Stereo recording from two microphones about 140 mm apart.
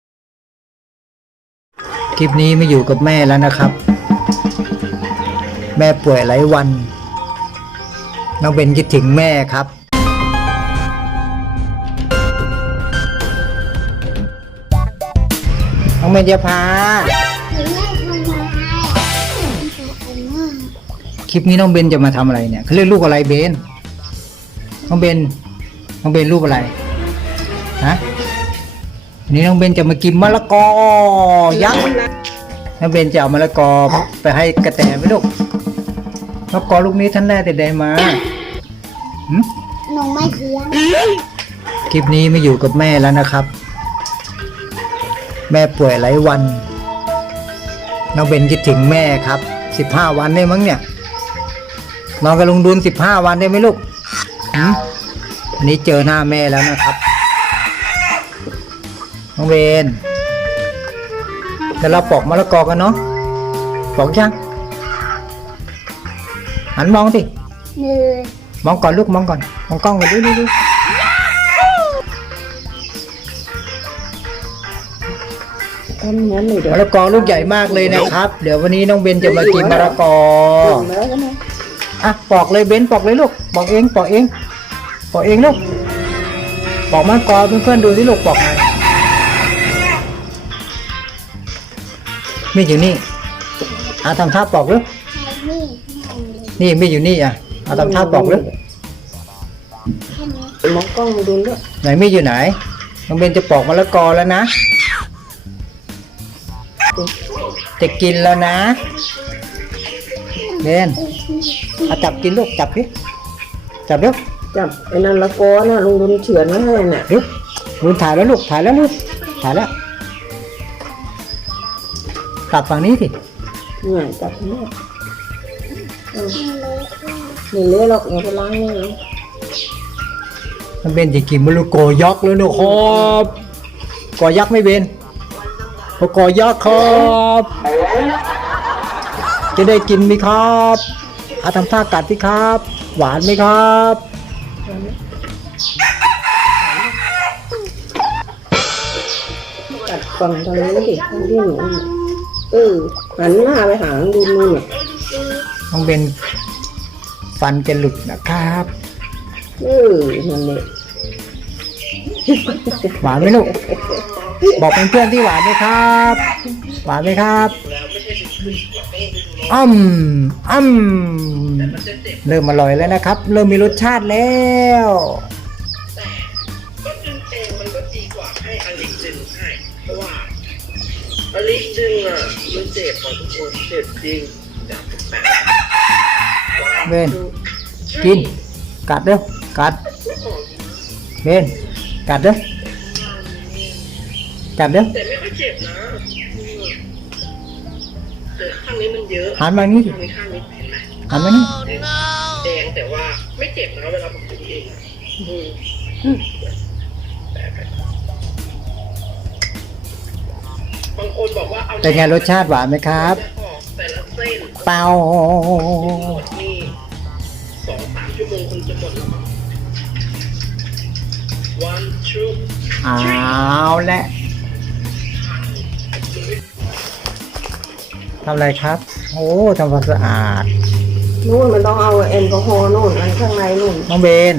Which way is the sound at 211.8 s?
5° left (ahead or behind).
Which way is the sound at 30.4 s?
5° right (ahead or behind).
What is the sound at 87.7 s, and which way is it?
Speech, 10° right (ahead or behind).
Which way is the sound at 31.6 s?
Centre (ahead or behind).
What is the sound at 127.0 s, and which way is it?
Bird, centre (ahead or behind).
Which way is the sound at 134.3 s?
10° left (ahead or behind).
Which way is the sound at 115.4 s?
20° left (ahead or behind).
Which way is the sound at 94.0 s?
5° left (ahead or behind).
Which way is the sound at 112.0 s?
5° left (ahead or behind).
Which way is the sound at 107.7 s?
Centre (ahead or behind).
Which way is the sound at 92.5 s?
10° left (ahead or behind).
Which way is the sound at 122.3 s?
5° left (ahead or behind).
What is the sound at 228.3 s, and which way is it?
Speech, 5° left (ahead or behind).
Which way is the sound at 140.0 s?
10° left (ahead or behind).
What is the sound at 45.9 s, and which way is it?
Speech, 5° left (ahead or behind).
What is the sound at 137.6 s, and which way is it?
Snicker, centre (ahead or behind).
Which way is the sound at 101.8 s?
10° left (ahead or behind).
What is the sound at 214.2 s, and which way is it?
Music, centre (ahead or behind).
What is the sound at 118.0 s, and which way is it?
Speech, 10° left (ahead or behind).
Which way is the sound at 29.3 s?
5° left (ahead or behind).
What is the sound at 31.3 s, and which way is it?
Speech, 10° left (ahead or behind).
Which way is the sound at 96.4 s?
5° left (ahead or behind).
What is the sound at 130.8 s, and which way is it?
Speech, 5° left (ahead or behind).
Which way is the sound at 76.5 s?
5° left (ahead or behind).